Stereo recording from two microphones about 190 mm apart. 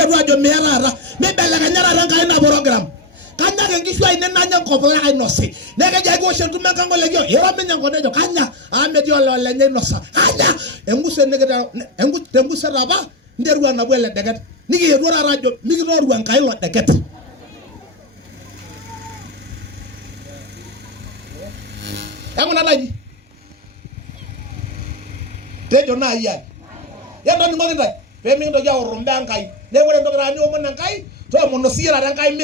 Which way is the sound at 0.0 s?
65° right (ahead or behind).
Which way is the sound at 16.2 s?
65° right (ahead or behind).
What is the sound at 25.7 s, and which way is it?
A man's voice, 50° right (ahead or behind).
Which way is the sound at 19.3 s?
60° right (ahead or behind).